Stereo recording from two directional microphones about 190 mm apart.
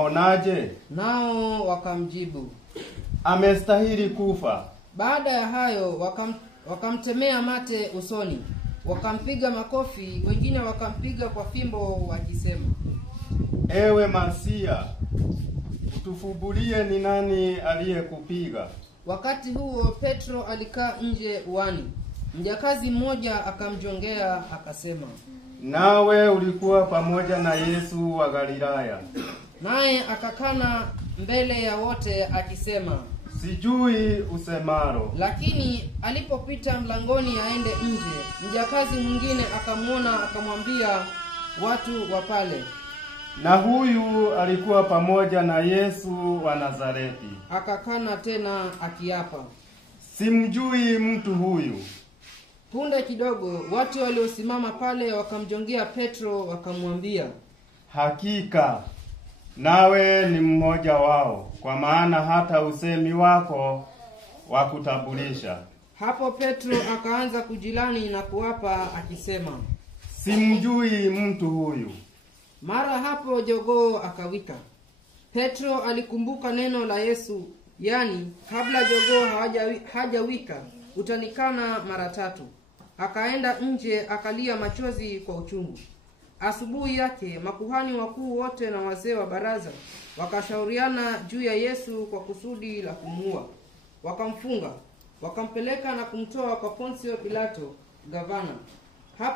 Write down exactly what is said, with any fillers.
Onaje? Nao wakamjibu, amestahili kufa. Baada ya hayo wakam, wakamtemea mate usoni, wakampiga makofi, wengine wakampiga kwa fimbo wakisema, ewe Masia, utufubulie ni nani aliyekupiga? Wakati huo Petro alikaa nje uani. Mjakazi mmoja akamjongea akasema, nawe ulikuwa pamoja na Yesu wa Galilaya. Naye akakana mbele ya wote akisema, sijui usemalo. Lakini alipopita mlangoni aende nje, mjakazi mwingine akamwona akamwambia watu wa pale, na huyu alikuwa pamoja na Yesu wa Nazareti. Akakana tena akiapa, simjui mtu huyu. Punde kidogo watu waliosimama pale wakamjongea Petro wakamwambia, hakika nawe ni mmoja wao, kwa maana hata usemi wako wakutambulisha. Hapo Petro akaanza kujilani na kuapa akisema, simjui mtu huyu. Mara hapo jogoo akawika. Petro alikumbuka neno la Yesu, yani kabla jogoo haja hajawika utanikana mara tatu. Akaenda nje akalia machozi kwa uchungu. Asubuhi yake makuhani wakuu wote na wazee wa baraza wakashauriana juu ya Yesu kwa kusudi la kumuua. Wakamfunga, wakampeleka na kumtoa kwa Ponsio Pilato gavana.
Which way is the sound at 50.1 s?
5° left (ahead or behind).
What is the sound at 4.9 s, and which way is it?
Speech, 25° left (ahead or behind).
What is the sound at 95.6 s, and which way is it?
Speech, 35° left (ahead or behind).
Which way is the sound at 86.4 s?
60° left (ahead or behind).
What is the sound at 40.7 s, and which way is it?
A man's voice, 30° left (ahead or behind).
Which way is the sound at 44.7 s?
10° left (ahead or behind).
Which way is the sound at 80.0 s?
60° left (ahead or behind).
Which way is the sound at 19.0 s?
20° left (ahead or behind).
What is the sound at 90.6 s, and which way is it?
Speech, 60° left (ahead or behind).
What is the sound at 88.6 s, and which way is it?
Speech, 65° left (ahead or behind).